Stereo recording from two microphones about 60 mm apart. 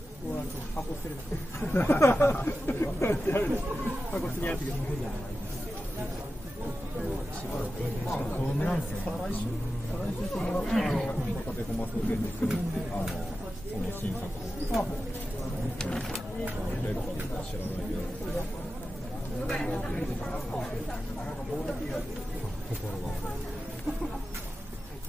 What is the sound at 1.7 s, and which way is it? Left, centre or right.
Speech, left.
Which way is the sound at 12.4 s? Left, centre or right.
Left.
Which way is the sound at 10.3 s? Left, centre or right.
Centre.